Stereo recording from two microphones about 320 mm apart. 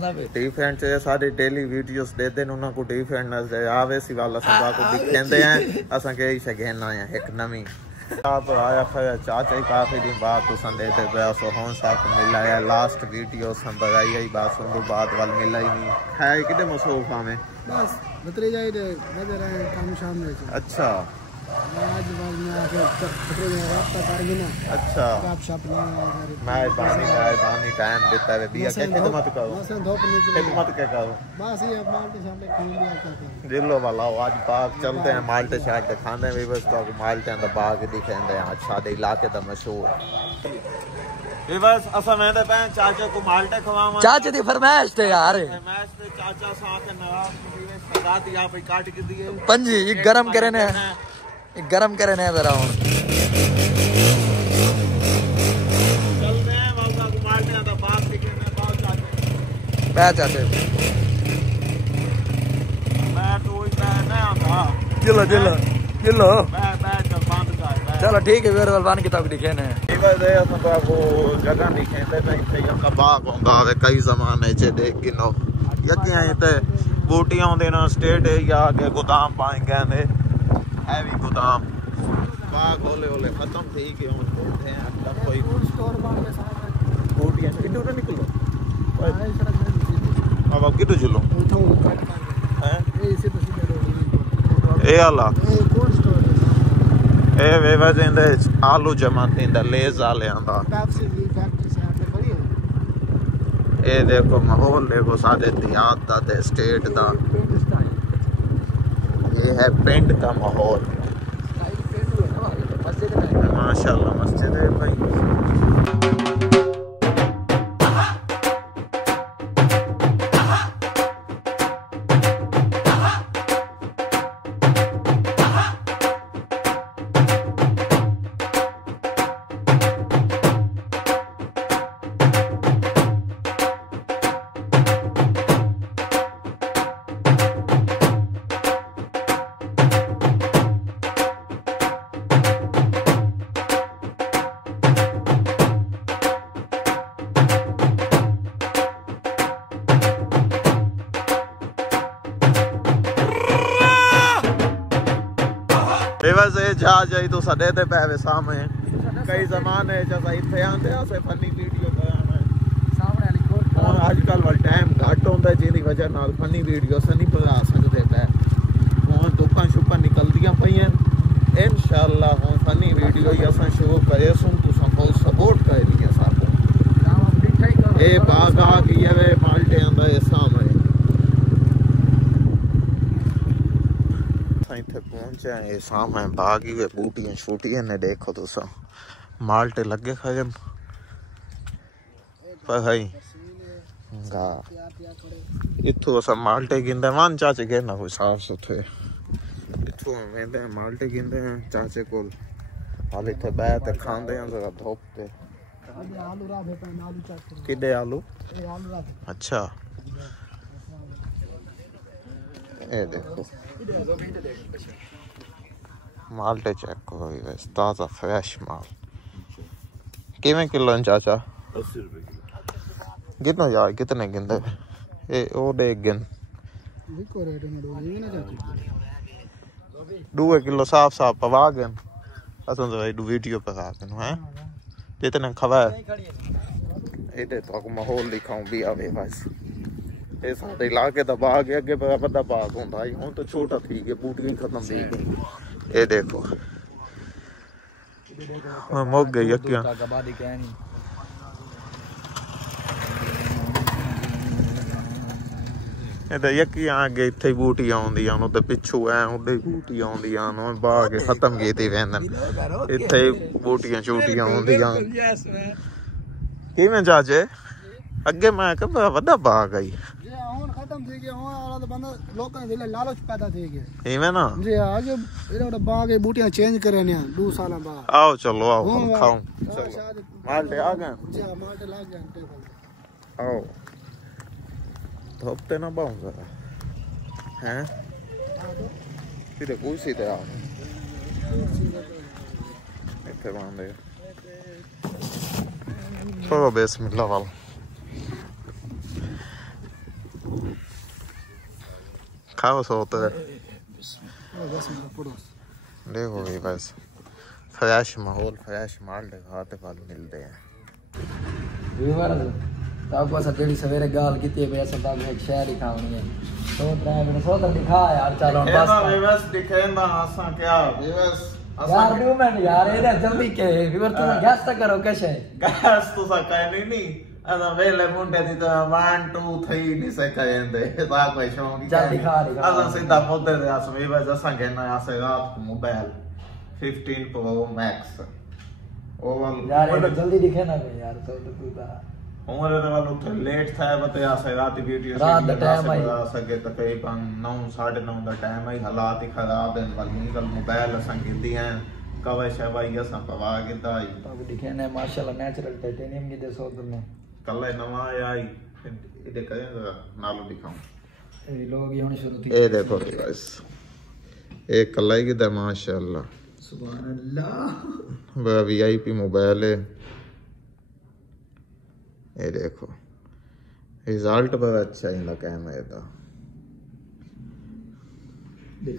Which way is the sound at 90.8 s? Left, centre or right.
Centre.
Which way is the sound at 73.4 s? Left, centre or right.
Centre.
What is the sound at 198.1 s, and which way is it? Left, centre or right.
Speech, centre.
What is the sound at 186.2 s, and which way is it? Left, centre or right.
Speech, centre.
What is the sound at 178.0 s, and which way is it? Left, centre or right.
Speech, centre.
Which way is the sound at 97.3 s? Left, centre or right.
Centre.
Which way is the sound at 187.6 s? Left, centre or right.
Centre.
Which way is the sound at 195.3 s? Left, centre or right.
Centre.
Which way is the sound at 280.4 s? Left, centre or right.
Centre.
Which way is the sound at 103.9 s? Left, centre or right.
Centre.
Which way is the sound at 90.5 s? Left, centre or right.
Right.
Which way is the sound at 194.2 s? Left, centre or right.
Centre.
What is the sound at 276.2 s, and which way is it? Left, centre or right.
Speech, left.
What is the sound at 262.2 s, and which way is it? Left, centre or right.
A man's voice, centre.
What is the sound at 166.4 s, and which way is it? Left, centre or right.
Speech, centre.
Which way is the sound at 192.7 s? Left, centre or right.
Centre.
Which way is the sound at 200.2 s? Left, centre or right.
Right.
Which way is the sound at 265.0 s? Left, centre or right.
Right.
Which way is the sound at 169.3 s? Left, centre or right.
Centre.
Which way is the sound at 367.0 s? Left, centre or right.
Centre.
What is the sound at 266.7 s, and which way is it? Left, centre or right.
Speech, centre.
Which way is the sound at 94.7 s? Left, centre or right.
Centre.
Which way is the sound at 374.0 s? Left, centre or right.
Centre.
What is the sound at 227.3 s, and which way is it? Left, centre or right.
Speech, right.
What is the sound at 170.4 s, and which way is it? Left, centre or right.
Speech, centre.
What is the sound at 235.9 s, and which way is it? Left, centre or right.
Speech, centre.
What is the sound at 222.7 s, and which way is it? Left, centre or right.
Speech, centre.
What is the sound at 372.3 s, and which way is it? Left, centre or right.
Speech, centre.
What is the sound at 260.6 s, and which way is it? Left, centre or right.
Speech, centre.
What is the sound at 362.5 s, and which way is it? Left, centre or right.
Speech, centre.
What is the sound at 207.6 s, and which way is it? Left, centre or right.
Speech, centre.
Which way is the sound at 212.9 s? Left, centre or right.
Centre.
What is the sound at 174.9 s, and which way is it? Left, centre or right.
Vehicle, centre.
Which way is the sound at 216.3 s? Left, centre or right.
Centre.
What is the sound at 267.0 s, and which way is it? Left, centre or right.
Speech, centre.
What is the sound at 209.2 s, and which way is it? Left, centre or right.
Speech, centre.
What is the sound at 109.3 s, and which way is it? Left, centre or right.
Speech, centre.